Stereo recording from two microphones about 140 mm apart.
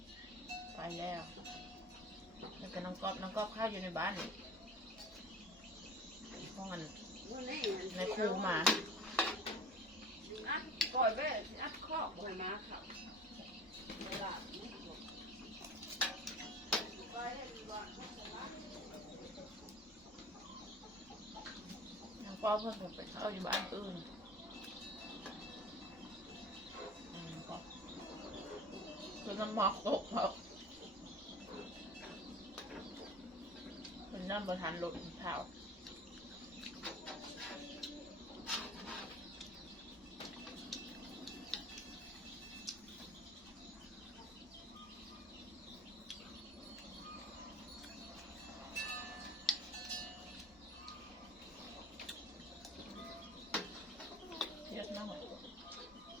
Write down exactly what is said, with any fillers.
ไปแล้วแล้วก็น้องก๊อฟน้องก๊อฟข้าวอยู่ในบ้านเพราะมันในครูมาอัดก่อยเบ้อัดข้อบ่อยมาครับเวลาน้องก๊อฟเพิ่งไปเข้าอยู่บ้านอื่นคือน้ำหมอกตกเขาเป็นน้ำประทานรถเท้าเยอะมากเลย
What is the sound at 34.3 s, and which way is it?
Speech, 25° right (ahead or behind).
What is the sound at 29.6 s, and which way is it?
Speech, 20° right (ahead or behind).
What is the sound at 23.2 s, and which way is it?
Speech, 25° right (ahead or behind).